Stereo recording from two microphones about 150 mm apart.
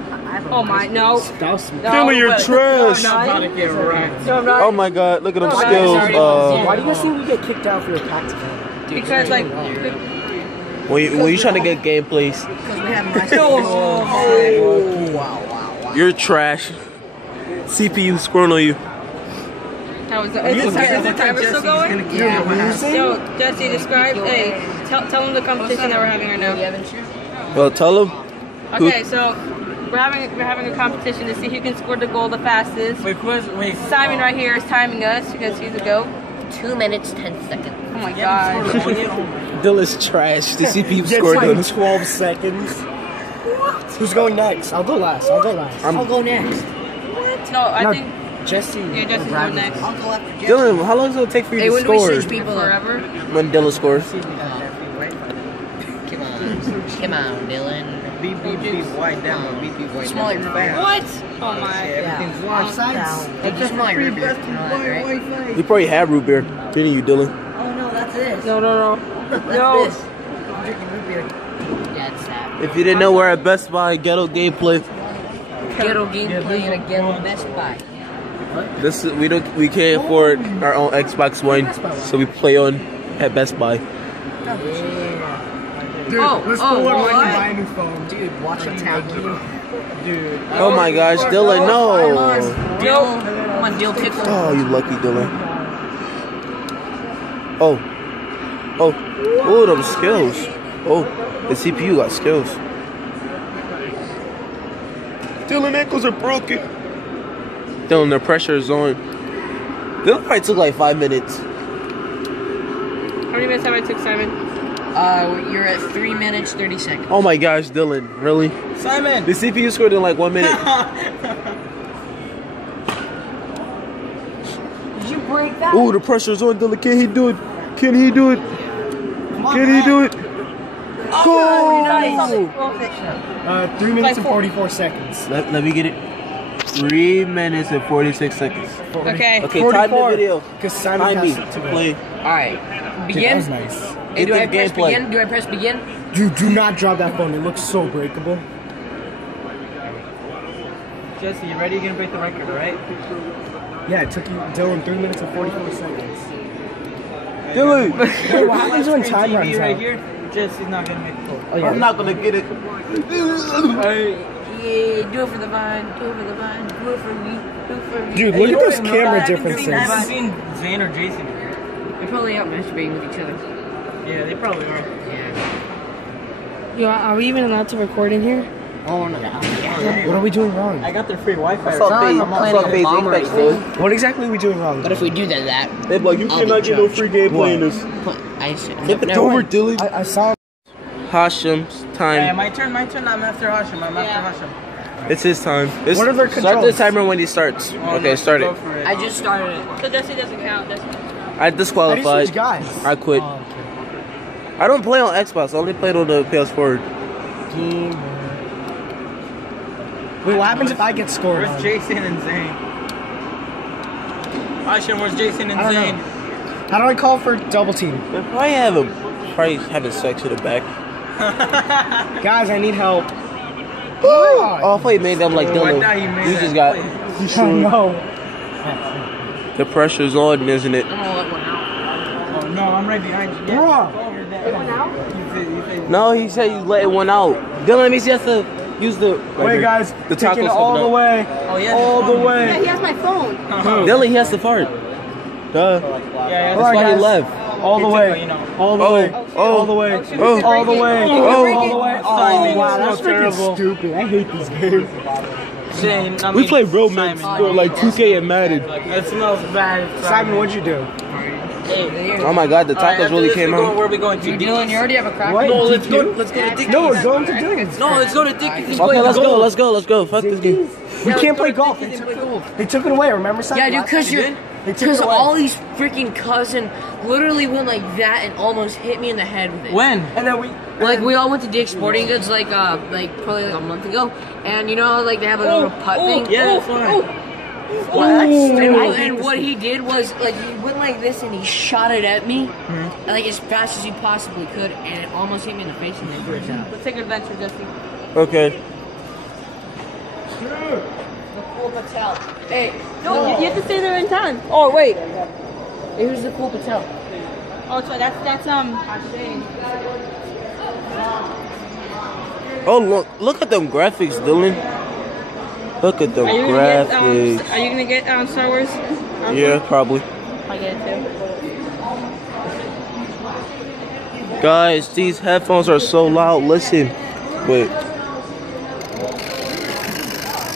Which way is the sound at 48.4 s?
55° right (ahead or behind).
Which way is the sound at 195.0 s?
15° right (ahead or behind).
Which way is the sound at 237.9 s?
25° right (ahead or behind).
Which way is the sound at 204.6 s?
20° right (ahead or behind).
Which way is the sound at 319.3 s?
10° right (ahead or behind).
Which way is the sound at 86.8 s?
70° right (ahead or behind).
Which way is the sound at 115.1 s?
60° right (ahead or behind).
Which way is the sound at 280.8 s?
25° right (ahead or behind).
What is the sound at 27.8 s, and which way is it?
A man's voice, 35° right (ahead or behind).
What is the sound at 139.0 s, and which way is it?
Speech, 75° right (ahead or behind).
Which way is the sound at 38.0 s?
5° right (ahead or behind).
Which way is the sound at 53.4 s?
20° right (ahead or behind).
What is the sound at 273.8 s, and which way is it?
A man's voice, 60° right (ahead or behind).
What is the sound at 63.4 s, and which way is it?
Speech, 65° right (ahead or behind).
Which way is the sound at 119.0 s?
35° right (ahead or behind).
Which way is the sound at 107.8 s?
5° right (ahead or behind).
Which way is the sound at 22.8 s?
60° right (ahead or behind).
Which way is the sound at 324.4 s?
5° left (ahead or behind).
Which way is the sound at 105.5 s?
25° right (ahead or behind).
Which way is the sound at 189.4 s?
40° right (ahead or behind).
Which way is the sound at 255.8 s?
35° right (ahead or behind).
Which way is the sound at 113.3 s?
75° right (ahead or behind).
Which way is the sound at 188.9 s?
15° right (ahead or behind).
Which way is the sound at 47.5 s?
15° left (ahead or behind).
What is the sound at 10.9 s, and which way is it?
Speech, 15° right (ahead or behind).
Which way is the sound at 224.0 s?
25° right (ahead or behind).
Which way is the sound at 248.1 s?
65° right (ahead or behind).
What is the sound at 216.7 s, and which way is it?
Speech, 70° right (ahead or behind).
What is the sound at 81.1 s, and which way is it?
A man's voice, 5° right (ahead or behind).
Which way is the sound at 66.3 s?
15° left (ahead or behind).